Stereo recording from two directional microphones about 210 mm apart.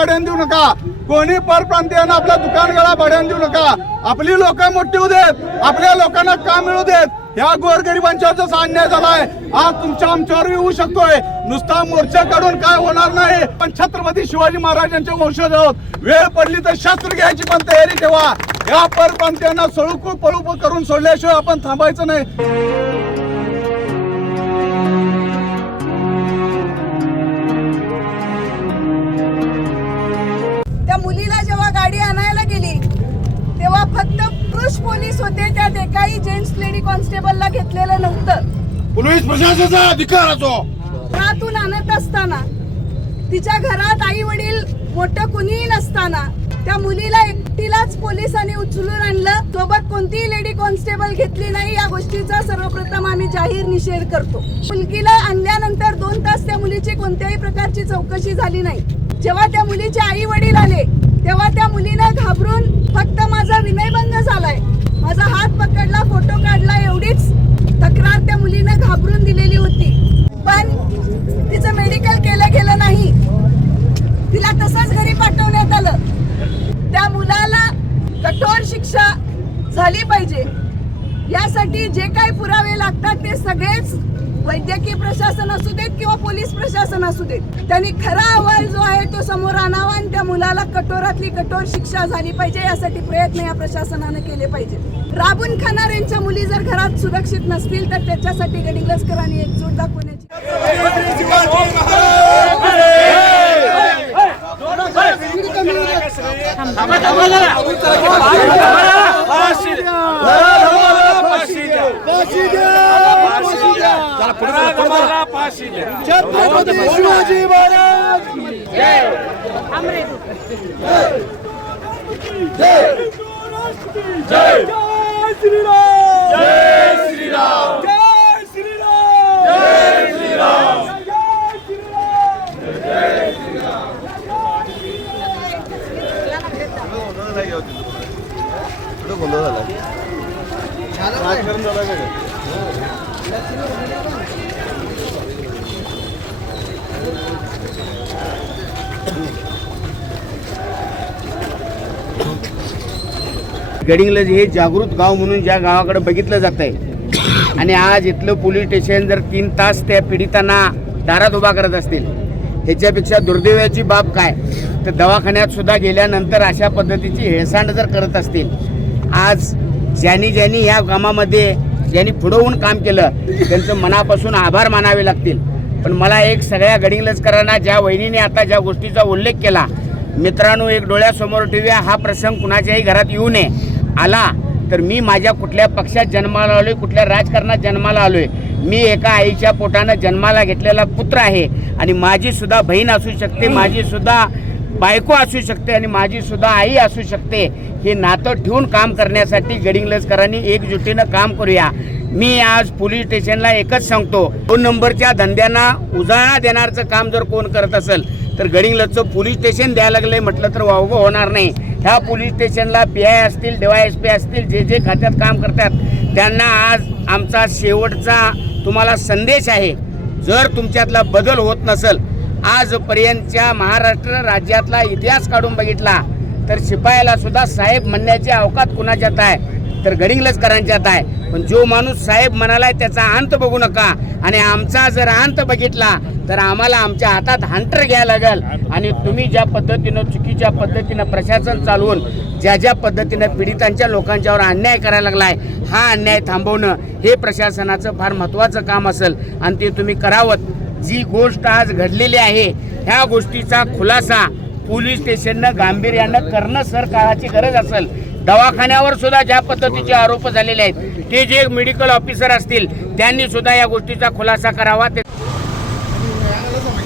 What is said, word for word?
भाड्यानं देऊ नका, कोणी परप्रांतीयांना आपल्या दुकानगाळा भाड्यानं देऊ नका. आपली लोक मोठी होऊ देत, आपल्या लोकांना काम मिळू देत. ह्या गोरगरिबांच्यावर जसा अन्याय झालाय आज तुमच्या आमच्यावर येऊ शकतोय. नुसता मोर्चा काढून काय होणार नाही. पण छत्रपती शिवाजी महाराजांचे वंशज आहोत. वेळ पडली तर शस्त्र घ्यायची पण तयारी ठेवा. या परप्रांतीयांना सळू पळू करून सोडल्याशिवाय आपण थांबायचं नाही. त्या मुलीला जेव्हा गाडी आणायला गेली तेव्हा फक्त पुरुष पोलीस होते, त्यात एकाही जेंट्स लेडी कॉन्स्टेबलला घेतलेलं नव्हतं. पोलीस प्रशासनाचा अधिकार असो. घरातून आणत असताना तिच्या घरात आई वडील मोठं कुणीही नसताना त्या मुलीला एकटीलाच पोलिसांनी उचलून आणलं. सोबत कोणतीही लेडी कॉन्स्टेबल घेतली नाही. या गोष्टीचा सर्वप्रथम आम्ही जाहीर निषेध करतो. मुलगीला आणल्यानंतर दोन तास त्या मुलीची कोणत्याही प्रकारची चौकशी झाली नाही. जेव्हा त्या मुलीचे आई वडील आले तेव्हा त्या मुलीनं घाबरून फक्त माझा विनयभंग झालाय, माझा हात पकडला, फोटो काढला, एवढीच तक्रार त्या मुलीनं घाबरून दिलेली होती. पण तिचं मेडिकल केलं गेलं नाही. तिला तसंच घरी पाठवण्यात आलं. त्या मुलाला कठोर शिक्षा झाली पाहिजे. यासाठी जे काही पुरावे लागतात ते सगळेच वैद्यकीय प्रशासन असू देत किंवा पोलीस प्रशासन असू देत, त्यांनी खरा अहवाल जो आहे तो समोर आणावा आणि त्या मुलाला कठोरातली कठोर शिक्षा झाली पाहिजे. यासाठी प्रयत्न या प्रशासनाने केले पाहिजे. राबून खाणाऱ्यांच्या मुली जर घरात सुरक्षित नसतील तर त्याच्यासाठी गडिंग्लजकरांनी एकजूट दाखवण्याची छत्रपती शिवाजी महाराज जय जय श्रीराम जय श्रीराम जय श्रीराम जय श्रीराम जय गडिंग्लज हे जागृत गाव म्हणून ज्या गावाकडे बघितलं जात आहे आणि आज इथलं पोलीस स्टेशन जर तीन तास त्या पीडितांना दारात उभा करत असतील, ह्याच्यापेक्षा दुर्दैवाची बाब काय तर दवाखान्यात सुद्धा गेल्यानंतर अशा पद्धतीची हेळसांड जर करत असतील. आज ज्यांनी ज्यांनी ह्या कामामध्ये ज्यांनी पुढं होऊन काम केलं त्यांचं मनापासून आभार मानावे लागतील. पण मला एक सगळ्या गडिंग्लजकरांना ज्या वहिनीने आता ज्या गोष्टीचा उल्लेख केला, मित्रांनो एक डोळ्यासमोर ठेवूया. हा प्रसंग कुणाच्याही घरात येऊ नये. आला तर मी माझ्या कुठल्या पक्षात जन्माला आलोय, कुठल्या राजकारणात जन्माला आलोय. मी एका आईच्या पोटानं जन्माला घेतलेला पुत्र आहे आणि माझी सुद्धा बहीण असू शकते, माझी सुद्धा बायको असू शकते आणि माझी सुद्धा आई असू शकते. हे नातं ठेवून काम करण्यासाठी गडिंग्लजकरांनी एकजुटीनं काम करूया. मी आज पोलीस स्टेशनला एकच सांगतो, दोन नंबरच्या धंद्यांना उजाळा देणारचं काम जर कोण करत असेल तर गडिंग्लजचं पोलीस स्टेशन द्यायला लागलंय म्हटलं तर वावगं होणार नाही. ह्या पोलीस स्टेशनला पी आय असतील, डीवाय एस पी असतील, जे जे खात्यात काम करतात त्यांना आज आमचा शेवटचा तुम्हाला संदेश आहे. जर तुमच्यातला बदल होत नसेल, आजपर्यंतच्या महाराष्ट्र राज्यातला इतिहास काढून बघितला तर शिपायाला सुद्धा साहेब म्हणण्याची अवकात कुणाच्यात आहे तर गडिंग्लजकरांच्यात आहे. पण जो माणूस साहेब म्हणालाय त्याचा अंत बघू नका आणि आमचा जर अंत बघितला तर आम्हाला आमच्या हातात हंटर घ्यायला लागेल. आणि तुम्ही ज्या पद्धतीनं चुकीच्या पद्धतीनं प्रशासन चालवून ज्या ज्या पद्धतीनं पीडितांच्या लोकांच्यावर अन्याय करायला लागलाय, हा अन्याय थांबवणं हे प्रशासनाचं फार महत्त्वाचं काम असेल आणि ते तुम्ही करावं. जी गोष्ट आज घडलेली आहे ह्या गोष्टीचा खुलासा पोलीस स्टेशननं गांभीर्यानं करणं सर काळाची गरज असेल. दवाखान्यावर सुद्धा ज्या पद्धतीचे आरोप झालेले आहेत ते जे मेडिकल ऑफिसर असतील त्यांनी सुद्धा या गोष्टीचा खुलासा करावा.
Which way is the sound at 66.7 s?
Centre (ahead or behind).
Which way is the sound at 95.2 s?
5° left (ahead or behind).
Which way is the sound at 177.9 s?
10° left (ahead or behind).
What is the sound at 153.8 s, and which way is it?
A man's voice, 5° left (ahead or behind).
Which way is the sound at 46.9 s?
5° right (ahead or behind).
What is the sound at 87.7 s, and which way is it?
A woman's voice, 5° left (ahead or behind).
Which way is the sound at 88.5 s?
5° left (ahead or behind).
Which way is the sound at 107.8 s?
15° left (ahead or behind).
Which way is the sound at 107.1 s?
30° left (ahead or behind).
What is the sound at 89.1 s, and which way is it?
Speech, 10° left (ahead or behind).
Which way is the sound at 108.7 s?
10° right (ahead or behind).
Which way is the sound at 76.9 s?
5° left (ahead or behind).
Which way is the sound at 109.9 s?
15° right (ahead or behind).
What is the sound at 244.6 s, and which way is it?
A man's voice, 15° left (ahead or behind).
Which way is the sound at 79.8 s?
5° left (ahead or behind).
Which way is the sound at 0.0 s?
5° right (ahead or behind).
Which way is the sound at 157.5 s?
5° left (ahead or behind).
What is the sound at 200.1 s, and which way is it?
Speech, 10° left (ahead or behind).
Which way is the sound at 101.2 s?
20° left (ahead or behind).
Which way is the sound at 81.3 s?
Centre (ahead or behind).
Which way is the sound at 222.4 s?
15° left (ahead or behind).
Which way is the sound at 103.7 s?
10° right (ahead or behind).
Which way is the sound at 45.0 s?
Centre (ahead or behind).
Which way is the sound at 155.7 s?
10° left (ahead or behind).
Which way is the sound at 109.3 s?
Centre (ahead or behind).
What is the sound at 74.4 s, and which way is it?
Vehicle, 30° left (ahead or behind).